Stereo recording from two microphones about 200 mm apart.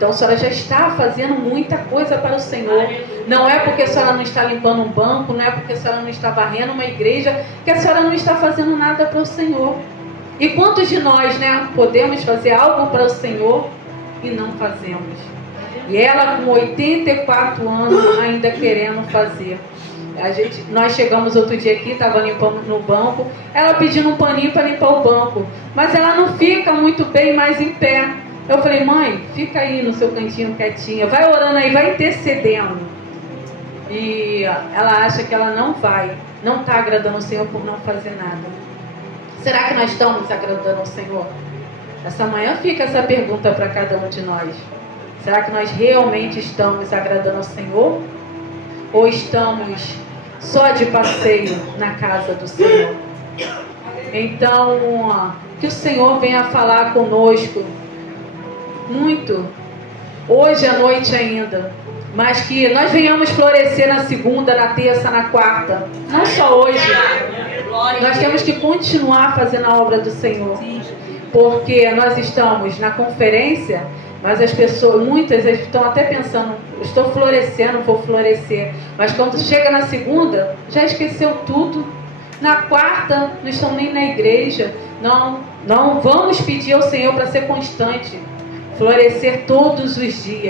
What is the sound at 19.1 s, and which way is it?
A woman's voice, 40° right (ahead or behind).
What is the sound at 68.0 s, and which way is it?
Speech, 35° right (ahead or behind).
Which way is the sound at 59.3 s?
40° right (ahead or behind).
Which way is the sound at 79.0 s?
40° right (ahead or behind).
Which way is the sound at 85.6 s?
40° right (ahead or behind).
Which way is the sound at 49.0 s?
40° right (ahead or behind).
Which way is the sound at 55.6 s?
40° right (ahead or behind).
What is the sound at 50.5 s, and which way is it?
A woman's voice, 40° right (ahead or behind).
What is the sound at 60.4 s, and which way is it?
A woman's voice, 40° right (ahead or behind).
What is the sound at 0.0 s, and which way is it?
A woman's voice, 35° right (ahead or behind).